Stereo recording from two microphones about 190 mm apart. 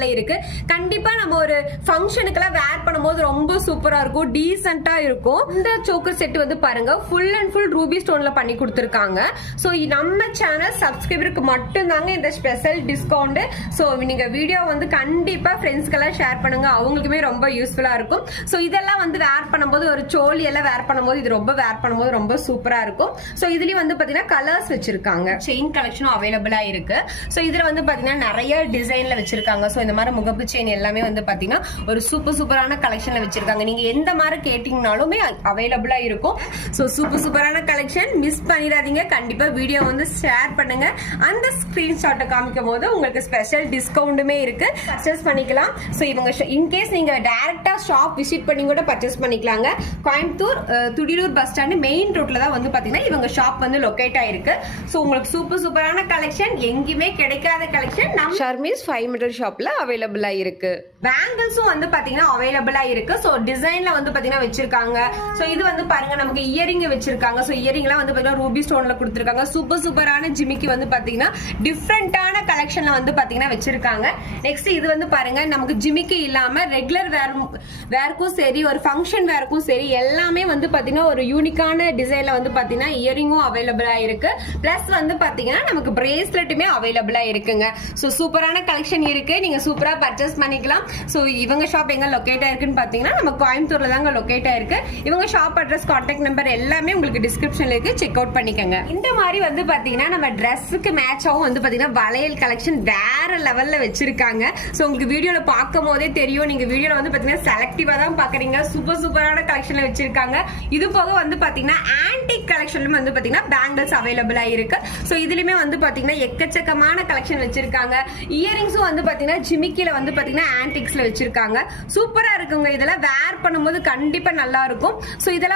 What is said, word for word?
இருக்கு. கண்டிப்பா நம்ம ஒரு ஃபங்க்ஷனுக்குலாம் வேர் பண்ணும்போது ரொம்ப சூப்பரா இருக்கும், டீசென்ட்டா இருக்கும். இந்த சோக்கர் செட் வந்து பாருங்க ஃபுல் அண்ட் ஃபுல் ரூபி ஸ்டோன்ல பண்ணி கொடுத்திருக்காங்க. சோ நம்ம சேனல் சப்ஸ்கிரைபருக்கு மட்டும் தாங்க இந்த ஸ்பெஷல் டிஸ்கவுண்ட். சோ நீங்க வீடியோ வந்து கண்டிப்பா ஃப்ரெண்ட்ஸ்க்கெல்லாம் ஷேர் பண்ணுங்க, அவங்களுக்குமே ரொம்ப யூஸ்ஃபுல்லா இருக்கும். சோ இதெல்லாம் வந்து வேர் பண்ணும்போது ஒரு சோலி எல்லாம் வேர் பண்ணும்போது இது ரொம்ப வேர் பண்ணும்போது ரொம்ப சூப்பரா இருக்கும். சோ இதுலயும் வந்து பாத்தீங்கன்னா கலர்ஸ் வச்சிருக்காங்க, செயின் கலெக்ஷனும் அவைலபிளா இருக்கு. சோ இதுல வந்து பாத்தீங்கன்னா நிறைய டிசைன்ல வச்சிருக்காங்க. சோ இந்த மாதிரி முகப்பு செயின் எல்லாமே வந்து பாத்தீங்கன்னா ஒரு சூப்பர் சூப்பரான கலெக்ஷன்ல வச்சிருக்காங்க. நீங்க எந்த மாதிரி கேட்டீங்கனாலுமே அவைலபிளா இருக்கும். சோ சூப்பர் சூப்பரான கலெக்ஷன் மிஸ் பண்ணிடாதீங்க. கண்டிப்பா வீடியோ வந்து ஷேர் பண்ணுங்க. அந்த ஸ்கிரீன்ஷாட்டை காமிக்கும் போது உங்களுக்கு ஸ்பெஷல் டிஸ்கவுண்டுமே இருக்கு, பர்ச்சேஸ் பண்ணிக்கலாம். சோ இவங்க இன்கேஸ் நீங்க டைரக்டா ஷாப் விசிட் பண்ணி கூட பர்ச்சேஸ் பண்ணிக்கலாங்க. Coimbatore Thudiyalur bus stand main ரோட்ல தான் வந்து பாத்தீங்கன்னா இவங்க ஷாப் வந்து லொகேட் ஆயிருக்கு. சோ உங்களுக்கு சூப்பர் சூப்பரான கலெக்ஷன், எங்கேயுமே கிடைக்காத கலெக்ஷன் நம்ம ஷர்மிஸ் ஃபைவ் மீட்டர் ஷாப்ல அவைலபிளா இருக்கு. பேங்கிள்ஸும் வந்து பாத்தீங்கன்னா அவைலபிளா இருக்கு. சோ டிசைன்ல வந்து பாத்தீங்கன்னா வச்சிருக்காங்க. சோ இது வந்து பாருங்க நமக்கு இயரிங் வச்சிருக்காங்க. சோ இயரிங் எல்லாம் வந்து பாத்தீங்கன்னா ரூபி ஸ்டோன்ல கொடுத்திருக்காங்க. சூப்பர் சூப்பரான ஜிமிக்கி வந்து பாத்தீங்கன்னா டிஃபரெண்டான கலெக்ஷன்ல வந்து பாத்தீங்கன்னா வச்சிருக்காங்க. நெக்ஸ்ட் இது வந்து பாருங்க நமக்கு ஜிமிக்கி இல்லாம ரெகுலர் வேர் வேர்க்கும் சரி ஒரு ஃபங்க்ஷன் வேர்க்கும் சரி எல்லாமே வந்து பாத்தீங்கன்னா ஒரு யூனிக்கான டிசைன்ல வந்து பாத்தீங்கன்னா இயரிங்கும் அவைலபிளா இருக்கு. பிளஸ் வந்து பாத்தீங்கன்னா நமக்கு பிரேஸ்லெட்டுமே அவைலபிளா இருக்குங்க. சோ சூப்பரான கலெக்ஷன் இருக்கு, நீங்க சூப்பரா பர்ச்சேஸ் பண்ணிக்கலாம். சோ இவங்க ஷாப் எங்க லொகேட் ஆயிருக்குன்னு பாத்தீங்கன்னா நம்ம கோயம்புத்தூர்ல தாங்க லொகேட் ஆயிருக்கு. இவங்க ஷாப் அட்ரஸ், கான்டாக்ட் நம்பர் எல்லாமே உங்களுக்கு டிஸ்கிரிப்ஷன்ல இருக்கு, செக் அவுட் பண்ணிக்கோங்க. இந்த மாதிரி வந்து பாத்தீங்கன்னா நம்ம டிரெஸ்ஸுக்கு மேட்சாவும் வந்து பாத்தீங்கன்னா வளையல் கலெக்ஷன் வேற லெவல்ல வச்சிருக்காங்க. சோ உங்களுக்கு வீடியோல பார்க்கும் போதே தெரியும், நீங்க வீடியோல வந்து பாத்தீங்கன்னா செலக்டிவா தான் பாக்குறீங்க. சூப்பர் சூப்பரான கலெக்ஷன்ல வச்சிருக்காங்க. இது போக வந்து பாத்தீங்கன்னா ஆன்டிக் கலெக்ஷன்லயும் வந்து பாத்தீங்கன்னா பேங்கிள்ஸ் அவைலபிளா இருக்கு. சோ இதுலயுமே வந்து பாத்தீங்கன்னா எக்கச்சக்கமான கலெக்ஷன் வச்சிருக்காங்க. இயரிங்ஸும் வந்து பாத்தீங்கன்னா ஜிமிக்கில வந்து பாத்தீங்கன்னா ஆன்டிக்ஸ்ல வச்சிருக்காங்க. சூப்பரா இருக்குங்க. இதெல்லாம் வேர் பண்ணும்போது கண்டிப்பா நல்லா இருக்கும். சோ இதெல்லாம்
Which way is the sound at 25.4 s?
80° left.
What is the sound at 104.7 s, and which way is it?
A woman's voice, 60° left (ahead or behind).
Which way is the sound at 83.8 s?
65° left (ahead or behind).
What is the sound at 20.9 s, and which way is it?
A woman's voice, 55° left (ahead or behind).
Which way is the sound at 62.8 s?
70° left (ahead or behind).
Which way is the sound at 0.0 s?
65° left (ahead or behind).